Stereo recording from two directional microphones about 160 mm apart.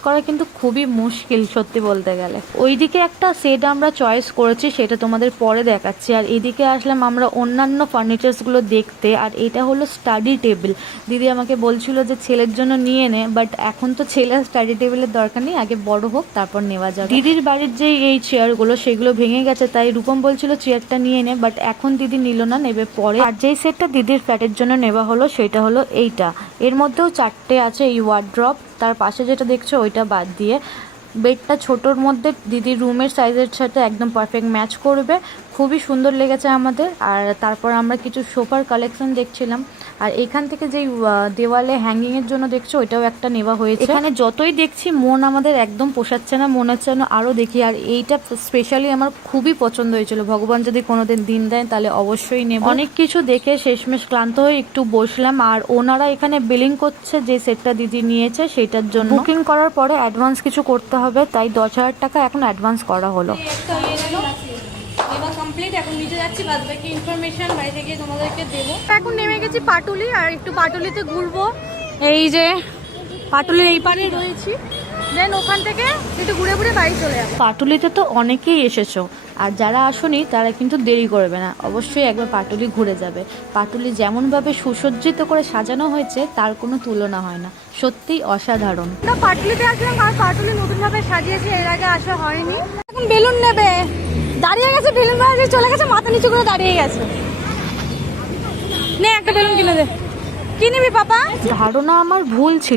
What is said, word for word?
করা কিন্তু খুবই মুশকিল সত্যি বলতে গেলে। ওইদিকে একটা সেট আমরা চয়েস করেছি, সেটা তোমাদের পরে দেখাচ্ছি। আর এইদিকে আসলাম আমরা অন্যান্য ফার্নিচার্সগুলো দেখতে। আর এটা হলো স্টাডি টেবিল। দিদি আমাকে বলছিল যে ছেলের জন্য নিয়ে নে, বাট এখন তো ছেলে স্টাডি টেবিলের দরকার নেই, আগে বড় হোক তারপর নেওয়া যাবে। দিদির বাড়ির যে এই চেয়ারগুলো সেগুলো ভেঙে গেছে, তাই রূপম বলছিল চেয়ারটা নিয়ে নে, বাট এখন দিদি নিল না, নেবে পরে। আর যেই সেটটা দিদির ফ্ল্যাটের জন্য নেওয়া হলো সেটা হলো এইটা। এর মধ্যেও চারটে আছে এই ওয়ার্ড্রপ, তার পাশে যেটা দেখছো ওইটা বাদ দিয়ে। বেডটা ছোটোর মধ্যে দিদির রুমের সাইজের সাথে একদম পারফেক্ট ম্যাচ করবে, খুবই সুন্দর লেগেছে আমাদের। আর তারপর আমরা কিছু সোফার কালেকশন দেখছিলাম। আর এখান থেকে যেই দেওয়ালে হ্যাঙ্গিংয়ের জন্য দেখছো ওইটাও একটা নেওয়া হয়েছে। এখানে যতই দেখছি মন আমাদের একদম পোষাচ্ছে না, মনে হচ্ছে না আরও দেখি। আর এইটা স্পেশালি আমার খুবই পছন্দ হয়েছিল, ভগবান যদি কোনোদিন দিন দেয় তাহলে অবশ্যই নেব। অনেক কিছু দেখে শেষমেশ ক্লান্ত হয়ে একটু বসলাম। আর ওনারা এখানে বিলিং করছে যে সেটটা দিদি নিয়েছে সেটার জন্য। বুকিং করার পরে অ্যাডভান্স কিছু করতে হবে, তাই দশ হাজার টাকা এখন অ্যাডভান্স করা হলো। কমপ্লিট, এখন নিচে যাচ্ছি, বাদ বাকি ইনফরমেশন বাড়ি থেকে তোমাদেরকে দেবো। এখন নেমে গেছি পাটুলি, আর একটু পাটুলিতে ঘুরবো। এই যে পাটুলির এই পারে রয়েছি, দেন ওখান থেকে একটু ঘুরে ঘুরে বাড়ি চলে যাবো। পাটুলিতে তো অনেকেই এসেছো, আর যারা আসোনি তারা কিন্তু দেরি করবে না, অবশ্যই একবার পাটুলি ঘুরে যাবে। পাটুলি যেমনভাবে সুসজ্জিত করে সাজানো হয়েছে তার কোনো তুলনা হয় না, সত্যিই অসাধারণ। পাটুলিতে আসলাম, আর পাটুলি নতুনভাবে সাজিয়েছে, এর আগে আসা হয়নি। এখন বেলুন নেবে, দাঁড়িয়ে গেছে বেলুন বাজারে, চলে গেছে মাথা নিচু করে দাঁড়িয়ে গেছে। নে একটা বেলুন কিনে দে। কি নিবি পাপা? ধারণা আমার ভুল ছিল।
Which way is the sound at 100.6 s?
5° left (ahead or behind).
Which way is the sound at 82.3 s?
30° right (ahead or behind).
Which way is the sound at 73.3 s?
15° right (ahead or behind).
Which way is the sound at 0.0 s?
30° right (ahead or behind).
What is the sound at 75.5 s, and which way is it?
Speech, centre (ahead or behind).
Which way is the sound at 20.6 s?
40° right (ahead or behind).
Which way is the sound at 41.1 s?
15° right (ahead or behind).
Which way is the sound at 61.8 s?
35° right (ahead or behind).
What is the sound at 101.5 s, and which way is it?
A woman's voice, 40° right (ahead or behind).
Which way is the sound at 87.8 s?
35° right (ahead or behind).